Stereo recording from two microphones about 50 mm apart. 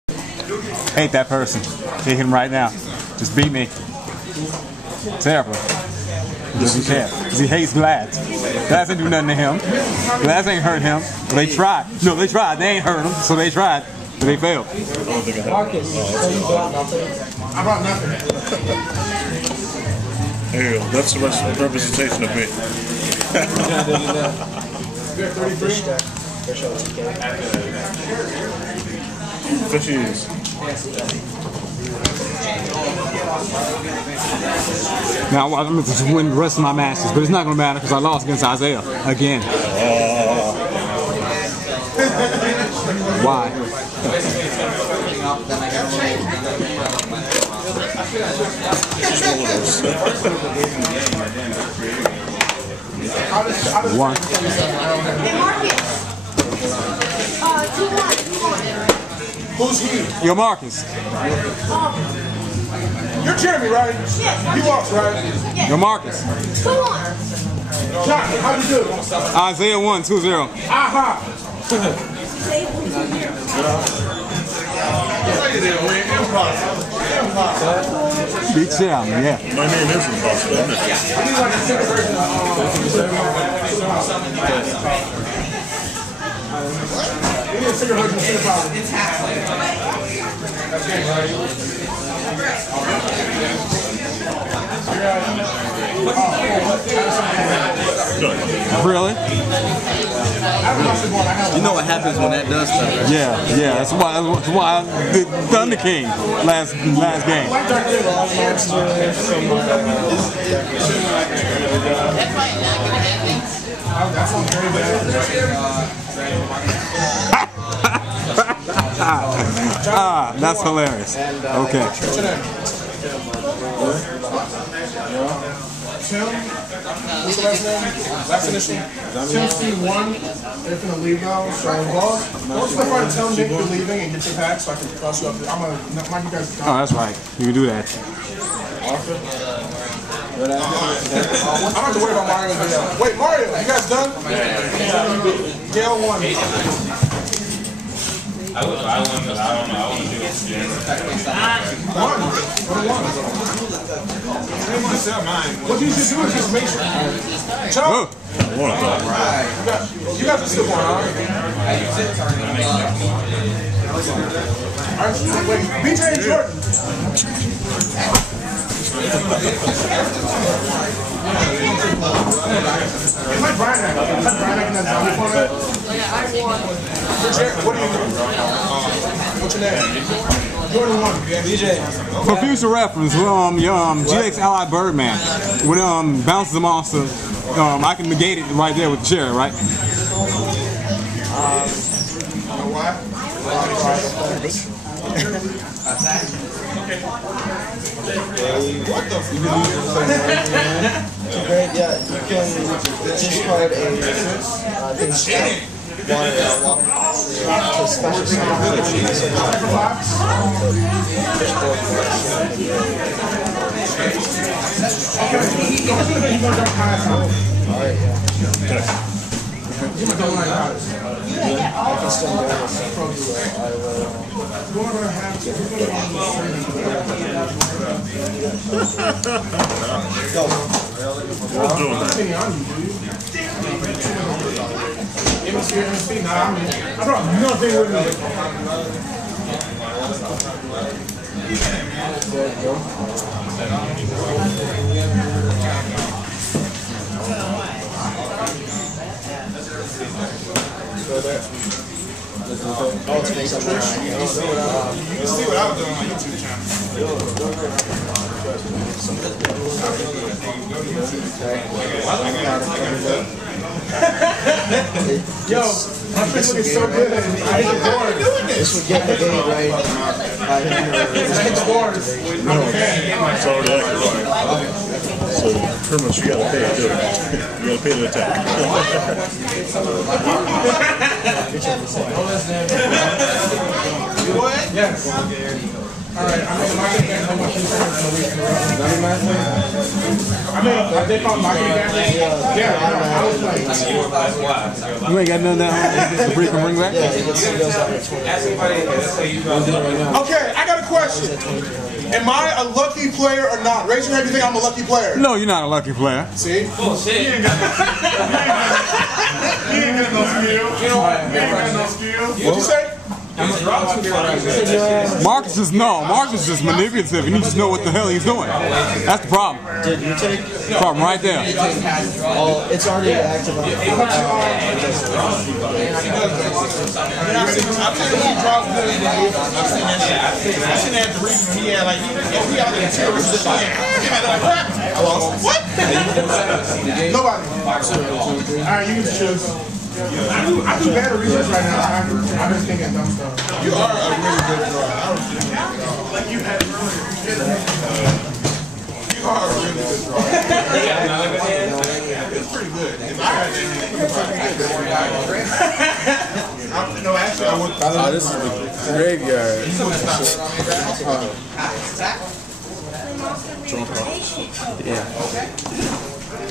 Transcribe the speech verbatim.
Hate that person. Hate him right now. Just beat me. Terrible. He doesn't care. Because he hates Glads. Glads ain't do nothing to him. Glads ain't hurt him. But they tried. No, they tried. They ain't hurt him. So they tried. But they failed. Marcus, you brought nothing. I brought nothing. There you go. That's the representation of me. Fishies. Now I want them to win the rest of my matches, but it's not going to matter because I lost against Isaiah again. Uh. Why? One. Who's he? You're Marcus. You're Jeremy, right? Yes. You walk, right? Yes. You're Marcus. Who won? John, how you do? Isaiah won, two zero. Aha! Big Sam, yeah. My name is Impossible, isn't Really? You know what happens when that does stuff, right? Yeah, yeah. That's why. That's why I did Thunder King last last game. Ah, that's hilarious. Okay. Tim, what's the last name? Last initial? Tim C one, they're going to leave now, so well, what's the point of telling Nick you're leaving and get your pack so I can cross you up? I'm going to mind you guys. Oh, that's right. You can do that. Arthur? I don't have to worry about Mario and Gail. Wait, Mario, you guys done? Yeah. Gail won. I don't know. I don't know. I want to do it again. One. What you should do is just make sure. Chuck. You got the still one, huh? Wait, B J and Jordan. It's like Brian Hack. It's like Brian Hack in that zombie format. What are you doing? What's your name? Jordan one. B J. For future reference, um, um, G X Ally Birdman, when um bounces the monster, um, I can negate it right there with the chair, right? Um, you know why? Okay. Hey, what the fuck? Yeah, you can discard a uh, thing stack. Water, uh, water to special summon. Alright, yeah. I can still do this, so I will. Go. We're doing that. I brought nothing with me. Go there. Oh, it's based on that. You can see what I was doing on my YouTube channel. Yo, my friend looking so good. I hit the board. This would get the game right. Just hit the boards. No, it's already active. So pretty much you gotta pay it too. You gotta pay the attack. What? Yes. Alright, I made my game how much insurance in a week. I mean, I think on my game. Yeah, I was like, you ain't got none of that to bring from ring back? Yeah, it goes out to twenty. Okay, I got a question. Am I a lucky player or not? Raise your hand if you think I'm a lucky player. No, you're not a lucky player. See? Bullshit. You ain't got no skill. You ain't got no skill. What'd you say? Marcus is no. Marcus is manipulative. He needs to know what the hell he's doing. That's the problem. Did you take the problem right there? Oh, it's already active. On the I'm sitting at the reason he had like he had like a terrorist. What? Nobody. Alright, you can choose. I do, I do better research right now. I'm, I'm just thinking dumb stuff. You are a really good drawer. I don't see that. Like you had earlier. You are a really good drawer. It's pretty good. If I had it, no, actually, I would. Oh, this is the graveyard. Uh, yeah.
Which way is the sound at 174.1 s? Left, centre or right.
Centre.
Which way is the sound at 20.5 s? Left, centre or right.
Centre.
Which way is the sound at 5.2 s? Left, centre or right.
Right.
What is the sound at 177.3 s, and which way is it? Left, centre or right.
Speech, centre.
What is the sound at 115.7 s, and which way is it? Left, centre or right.
Music, centre.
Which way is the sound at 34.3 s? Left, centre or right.
Centre.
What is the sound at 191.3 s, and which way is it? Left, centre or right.
Vehicle, centre.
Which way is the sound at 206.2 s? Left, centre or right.
Centre.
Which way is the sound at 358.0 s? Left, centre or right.
Left.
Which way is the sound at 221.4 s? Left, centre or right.
Centre.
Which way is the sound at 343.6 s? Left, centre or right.
Centre.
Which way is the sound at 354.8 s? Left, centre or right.
Centre.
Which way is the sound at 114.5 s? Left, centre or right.
Centre.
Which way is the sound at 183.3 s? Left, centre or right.
Centre.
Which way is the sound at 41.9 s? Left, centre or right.
Centre.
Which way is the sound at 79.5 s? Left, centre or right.
Right.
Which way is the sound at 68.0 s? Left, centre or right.
Centre.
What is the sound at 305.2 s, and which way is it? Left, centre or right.
Speech, left.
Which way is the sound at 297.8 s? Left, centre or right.
Centre.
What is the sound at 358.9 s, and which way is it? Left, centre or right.
Speech, left.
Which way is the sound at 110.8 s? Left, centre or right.
Centre.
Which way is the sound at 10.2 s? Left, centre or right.
Right.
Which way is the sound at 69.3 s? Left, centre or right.
Centre.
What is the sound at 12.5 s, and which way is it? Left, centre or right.
A man's voice, right.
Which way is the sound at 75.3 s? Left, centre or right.
Right.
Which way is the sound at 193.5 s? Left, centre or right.
Centre.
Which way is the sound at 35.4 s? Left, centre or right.
Right.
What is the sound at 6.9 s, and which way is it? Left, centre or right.
A man's voice, right.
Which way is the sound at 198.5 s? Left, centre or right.
Centre.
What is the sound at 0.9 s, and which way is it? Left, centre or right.
A man's voice, centre.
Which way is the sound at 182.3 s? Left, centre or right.
Centre.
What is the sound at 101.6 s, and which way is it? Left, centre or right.
A man's voice, left.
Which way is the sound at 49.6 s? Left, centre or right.
Centre.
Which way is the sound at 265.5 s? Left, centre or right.
Centre.